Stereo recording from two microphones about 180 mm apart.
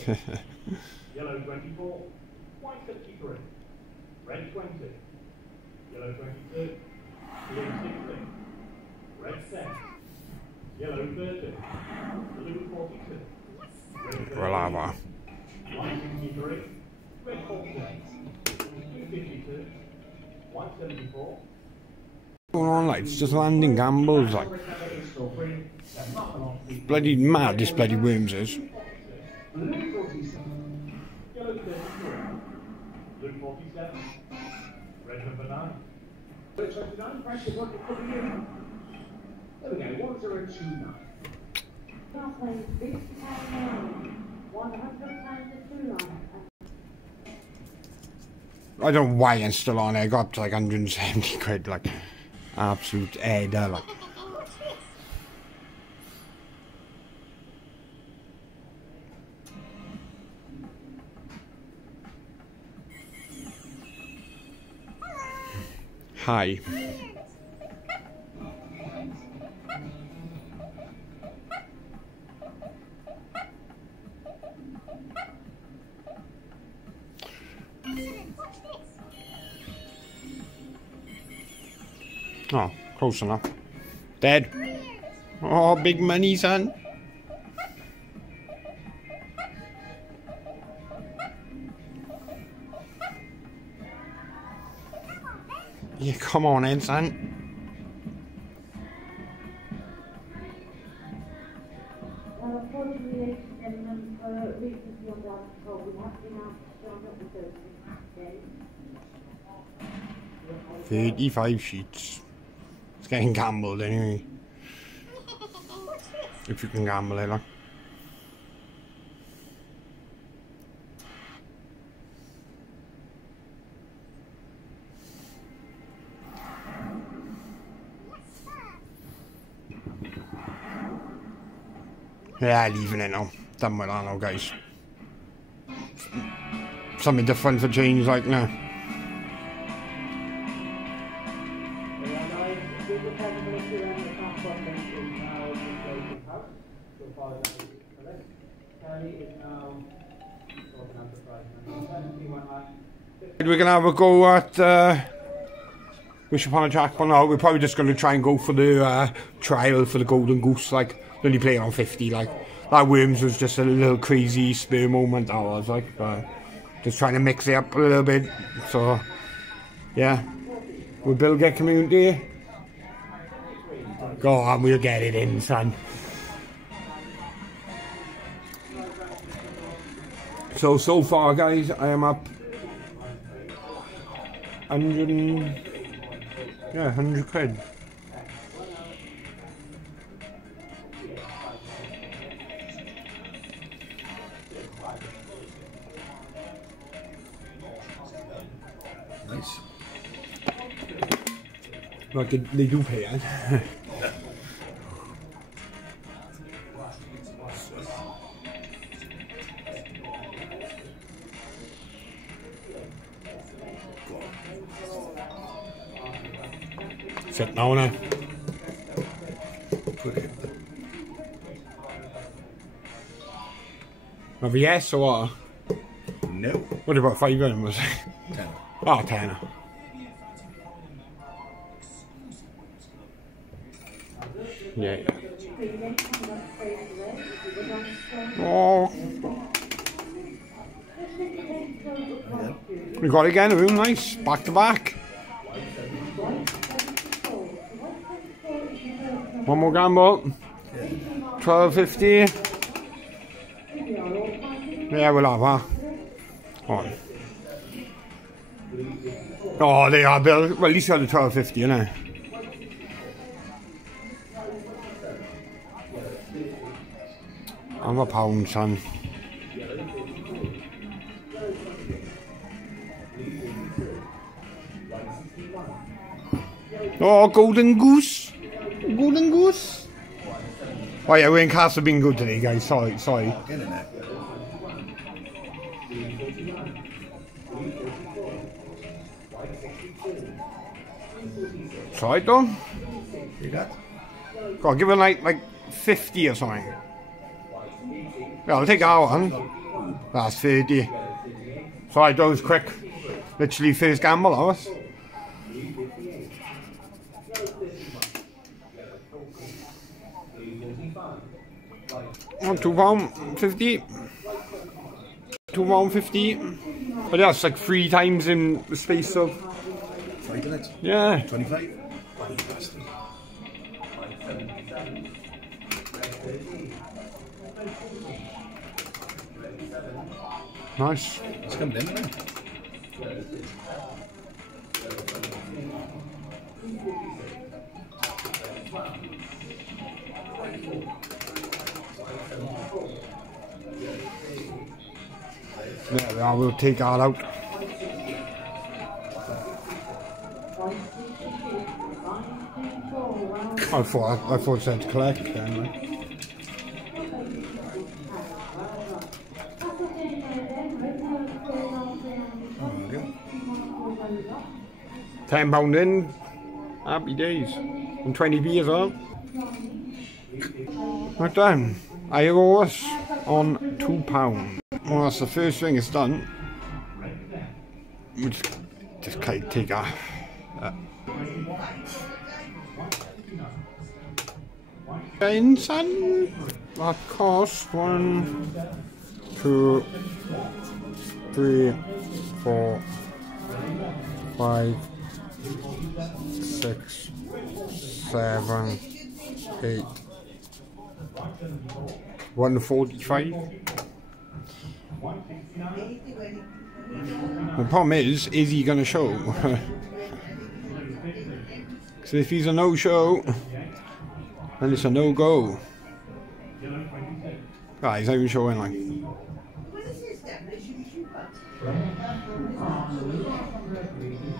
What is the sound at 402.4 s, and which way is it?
Speech, 15° left (ahead or behind).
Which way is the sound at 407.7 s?
Centre (ahead or behind).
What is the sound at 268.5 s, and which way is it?
A man's voice, 5° right (ahead or behind).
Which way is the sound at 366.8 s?
5° left (ahead or behind).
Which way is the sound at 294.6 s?
Centre (ahead or behind).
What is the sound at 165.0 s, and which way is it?
A man's voice, 15° left (ahead or behind).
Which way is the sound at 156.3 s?
5° right (ahead or behind).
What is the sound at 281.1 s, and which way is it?
A man's voice, 5° left (ahead or behind).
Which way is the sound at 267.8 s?
10° right (ahead or behind).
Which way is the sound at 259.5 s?
5° right (ahead or behind).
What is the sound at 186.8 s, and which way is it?
Speech, 25° right (ahead or behind).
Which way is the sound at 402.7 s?
Centre (ahead or behind).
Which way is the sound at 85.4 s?
5° right (ahead or behind).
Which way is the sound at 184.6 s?
25° right (ahead or behind).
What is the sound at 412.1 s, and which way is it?
A man's voice, centre (ahead or behind).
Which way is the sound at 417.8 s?
Centre (ahead or behind).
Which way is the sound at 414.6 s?
Centre (ahead or behind).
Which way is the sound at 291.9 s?
10° left (ahead or behind).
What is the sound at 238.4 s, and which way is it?
Music, 10° left (ahead or behind).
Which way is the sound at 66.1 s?
Centre (ahead or behind).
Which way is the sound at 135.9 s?
Centre (ahead or behind).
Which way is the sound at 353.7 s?
15° right (ahead or behind).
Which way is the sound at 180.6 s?
20° right (ahead or behind).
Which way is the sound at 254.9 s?
10° right (ahead or behind).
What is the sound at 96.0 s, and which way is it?
Speech, centre (ahead or behind).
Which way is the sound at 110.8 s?
Centre (ahead or behind).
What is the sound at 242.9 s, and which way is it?
Speech, 10° left (ahead or behind).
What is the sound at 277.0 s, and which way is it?
A man's voice, centre (ahead or behind).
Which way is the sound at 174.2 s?
Centre (ahead or behind).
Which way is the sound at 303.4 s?
Centre (ahead or behind).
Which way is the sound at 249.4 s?
10° left (ahead or behind).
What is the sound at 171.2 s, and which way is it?
Speech, 15° left (ahead or behind).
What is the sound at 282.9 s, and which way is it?
Speech, 20° left (ahead or behind).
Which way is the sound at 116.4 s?
Centre (ahead or behind).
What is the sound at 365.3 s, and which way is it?
A man's voice, 5° right (ahead or behind).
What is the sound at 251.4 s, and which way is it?
Speech, 5° right (ahead or behind).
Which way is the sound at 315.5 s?
5° left (ahead or behind).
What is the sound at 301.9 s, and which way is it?
A man's voice, 10° left (ahead or behind).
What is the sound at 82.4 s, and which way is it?
Speech, centre (ahead or behind).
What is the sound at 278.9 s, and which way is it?
Speech, 20° left (ahead or behind).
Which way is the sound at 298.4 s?
Centre (ahead or behind).